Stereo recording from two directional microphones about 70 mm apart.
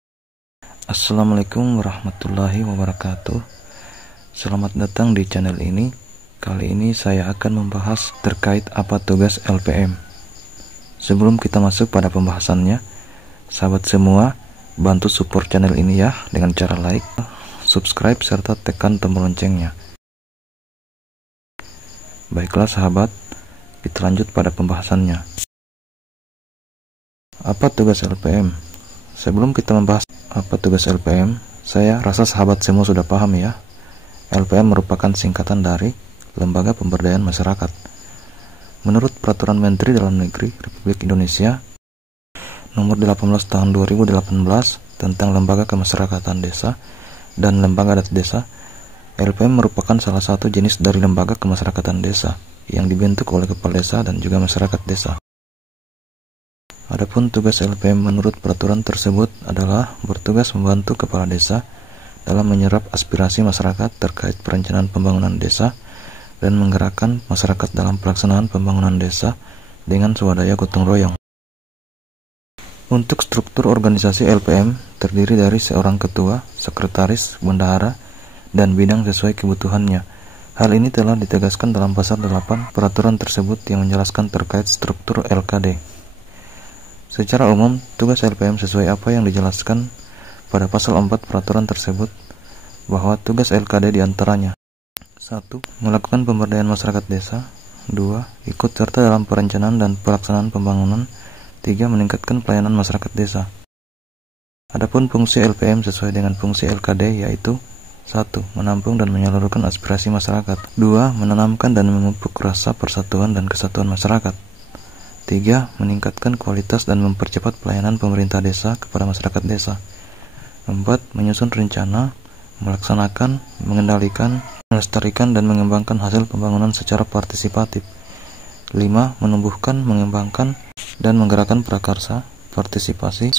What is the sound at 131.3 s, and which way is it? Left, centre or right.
Speech, right.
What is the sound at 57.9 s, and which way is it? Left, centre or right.
Speech, right.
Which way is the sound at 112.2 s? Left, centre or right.
Right.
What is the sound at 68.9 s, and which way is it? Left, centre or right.
Speech, right.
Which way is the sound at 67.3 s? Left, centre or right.
Right.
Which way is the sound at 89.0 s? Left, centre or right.
Right.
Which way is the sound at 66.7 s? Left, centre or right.
Right.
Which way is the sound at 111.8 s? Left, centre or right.
Right.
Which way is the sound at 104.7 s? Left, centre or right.
Right.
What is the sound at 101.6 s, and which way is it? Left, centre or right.
Speech, right.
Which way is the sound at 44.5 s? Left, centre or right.
Right.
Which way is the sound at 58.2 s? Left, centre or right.
Right.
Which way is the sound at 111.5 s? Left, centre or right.
Right.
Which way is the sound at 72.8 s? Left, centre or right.
Right.